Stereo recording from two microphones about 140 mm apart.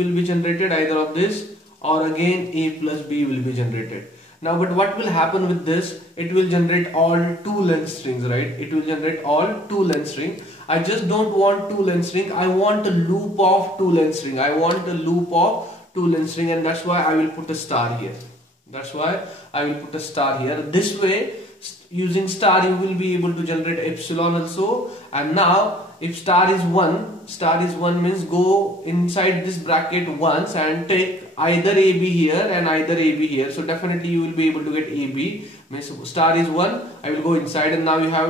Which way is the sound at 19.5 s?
45° left (ahead or behind).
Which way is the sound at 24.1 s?
40° left (ahead or behind).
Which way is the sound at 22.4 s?
45° left (ahead or behind).